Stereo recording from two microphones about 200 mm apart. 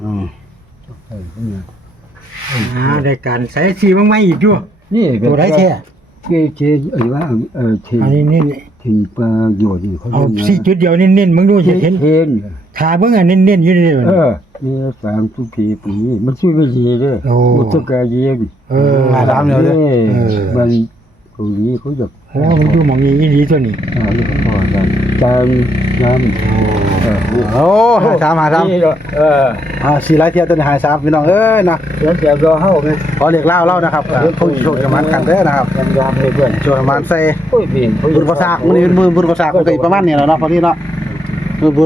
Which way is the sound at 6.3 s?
Centre (ahead or behind).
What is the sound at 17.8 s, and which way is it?
Speech, 10° left (ahead or behind).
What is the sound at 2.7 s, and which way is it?
A man's voice, 50° right (ahead or behind).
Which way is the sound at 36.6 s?
10° left (ahead or behind).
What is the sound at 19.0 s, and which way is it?
Speech, centre (ahead or behind).